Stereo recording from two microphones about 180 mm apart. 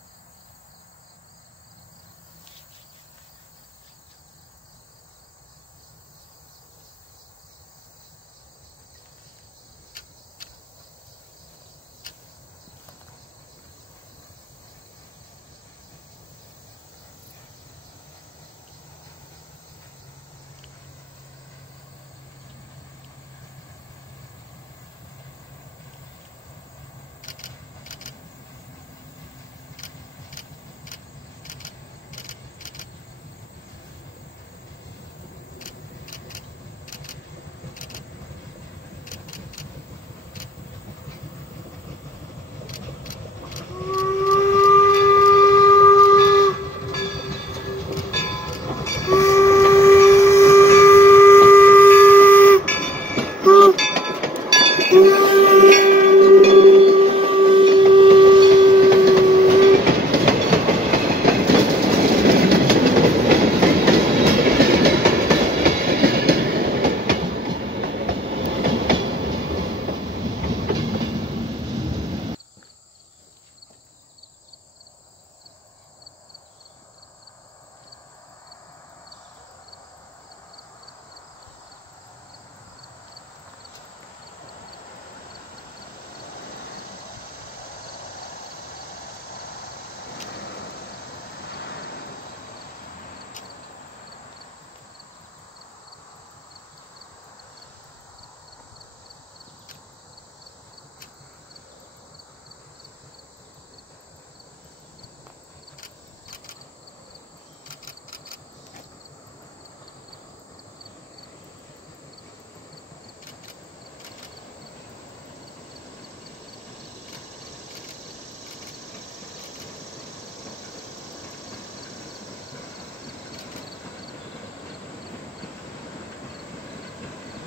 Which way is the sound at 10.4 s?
50° left (ahead or behind).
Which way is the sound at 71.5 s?
25° right (ahead or behind).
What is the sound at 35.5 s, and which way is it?
Vehicle, 50° left (ahead or behind).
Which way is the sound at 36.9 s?
50° left (ahead or behind).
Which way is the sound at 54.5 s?
25° right (ahead or behind).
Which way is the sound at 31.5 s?
45° left (ahead or behind).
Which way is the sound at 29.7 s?
45° left (ahead or behind).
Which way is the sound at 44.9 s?
20° left (ahead or behind).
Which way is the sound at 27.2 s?
45° left (ahead or behind).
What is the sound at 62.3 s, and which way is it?
Train, 60° right (ahead or behind).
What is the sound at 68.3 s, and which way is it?
Train, 70° right (ahead or behind).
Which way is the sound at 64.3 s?
60° right (ahead or behind).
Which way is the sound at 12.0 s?
50° left (ahead or behind).